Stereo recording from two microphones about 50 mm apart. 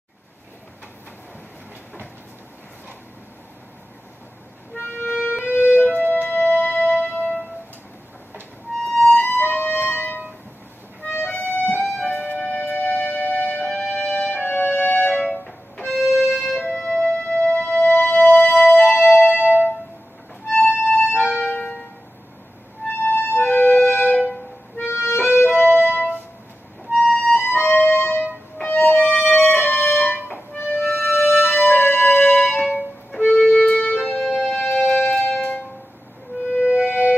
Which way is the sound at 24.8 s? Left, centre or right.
Left.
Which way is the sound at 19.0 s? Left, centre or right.
Left.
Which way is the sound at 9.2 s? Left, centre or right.
Left.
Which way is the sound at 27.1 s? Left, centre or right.
Left.